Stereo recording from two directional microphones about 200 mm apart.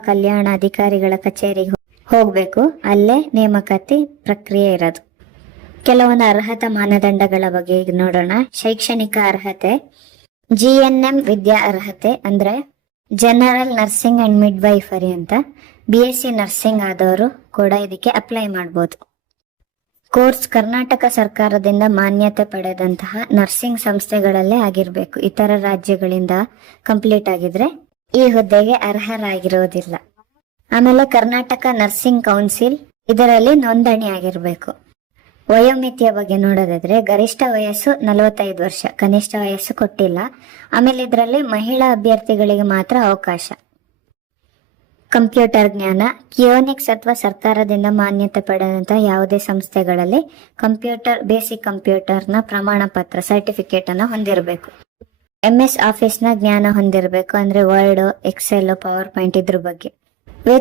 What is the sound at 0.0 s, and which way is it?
A woman's voice, 40° right (ahead or behind).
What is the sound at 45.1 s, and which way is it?
A woman's voice, 40° right (ahead or behind).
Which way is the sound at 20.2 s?
40° right (ahead or behind).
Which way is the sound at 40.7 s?
45° right (ahead or behind).